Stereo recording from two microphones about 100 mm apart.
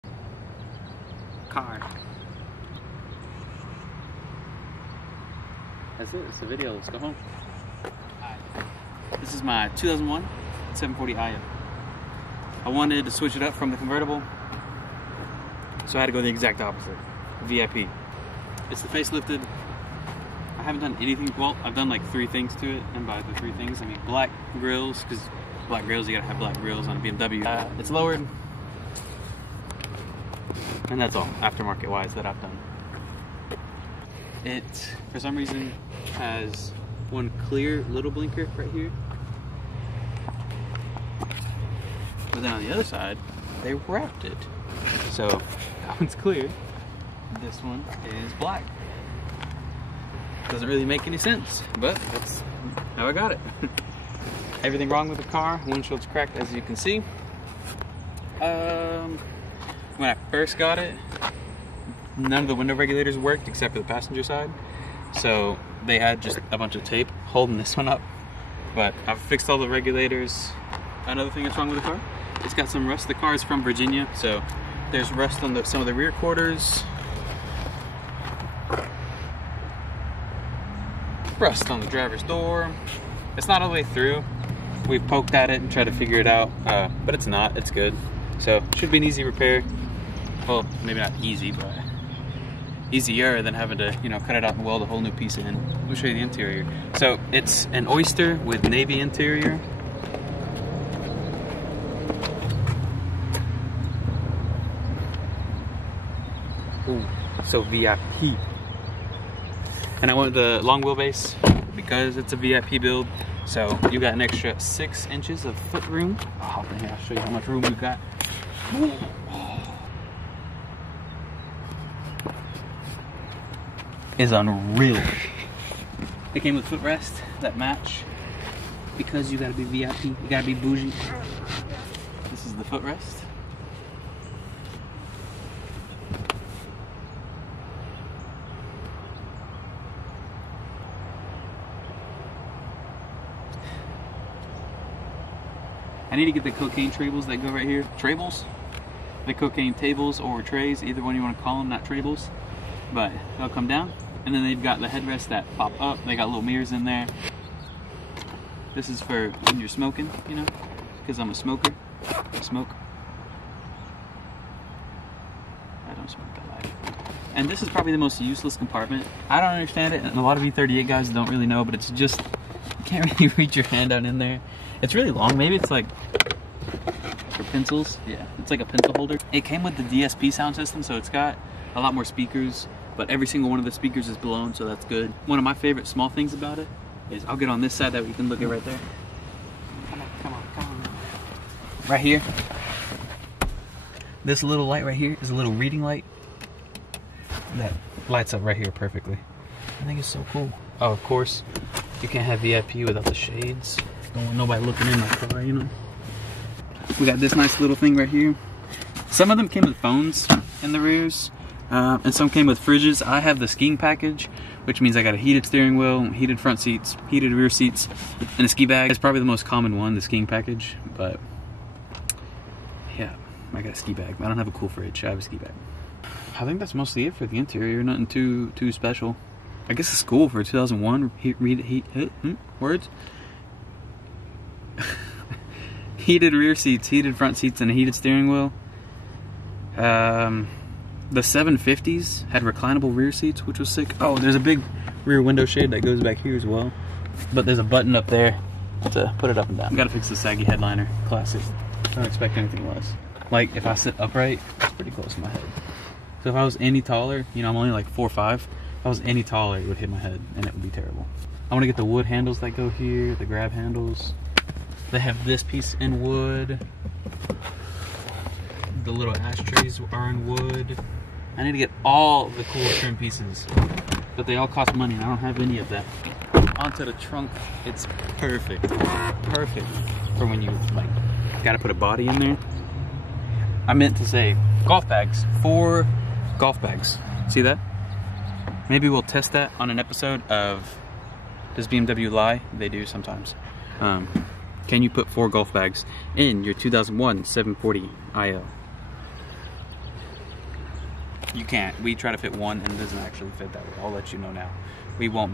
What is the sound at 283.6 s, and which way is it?
A man's voice, 10° right (ahead or behind).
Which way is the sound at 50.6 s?
15° left (ahead or behind).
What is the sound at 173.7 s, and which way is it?
Speech, 40° left (ahead or behind).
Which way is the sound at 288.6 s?
25° left (ahead or behind).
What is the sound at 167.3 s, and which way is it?
Speech, 15° left (ahead or behind).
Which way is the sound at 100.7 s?
15° left (ahead or behind).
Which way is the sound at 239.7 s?
15° right (ahead or behind).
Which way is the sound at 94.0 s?
15° left (ahead or behind).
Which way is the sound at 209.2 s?
15° right (ahead or behind).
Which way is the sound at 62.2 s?
15° left (ahead or behind).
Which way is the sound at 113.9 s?
10° right (ahead or behind).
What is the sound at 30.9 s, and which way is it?
Speech, 20° left (ahead or behind).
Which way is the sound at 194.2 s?
20° right (ahead or behind).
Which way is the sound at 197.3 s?
15° right (ahead or behind).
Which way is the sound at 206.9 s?
15° right (ahead or behind).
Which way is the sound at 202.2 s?
15° left (ahead or behind).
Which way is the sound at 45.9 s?
10° right (ahead or behind).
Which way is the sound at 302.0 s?
10° left (ahead or behind).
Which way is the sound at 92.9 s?
10° left (ahead or behind).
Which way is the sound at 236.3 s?
10° left (ahead or behind).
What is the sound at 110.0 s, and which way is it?
Speech, 20° right (ahead or behind).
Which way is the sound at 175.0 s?
25° left (ahead or behind).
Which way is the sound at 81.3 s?
20° right (ahead or behind).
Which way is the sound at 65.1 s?
20° left (ahead or behind).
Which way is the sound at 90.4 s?
15° left (ahead or behind).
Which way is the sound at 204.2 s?
20° left (ahead or behind).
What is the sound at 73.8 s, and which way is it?
Speech, 15° left (ahead or behind).